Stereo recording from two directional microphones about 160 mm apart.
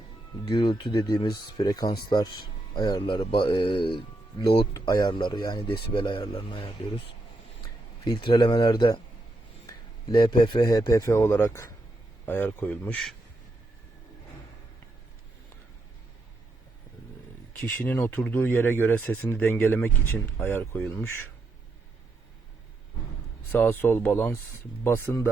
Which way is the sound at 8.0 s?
30° left (ahead or behind).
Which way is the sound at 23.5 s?
10° left (ahead or behind).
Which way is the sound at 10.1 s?
25° left (ahead or behind).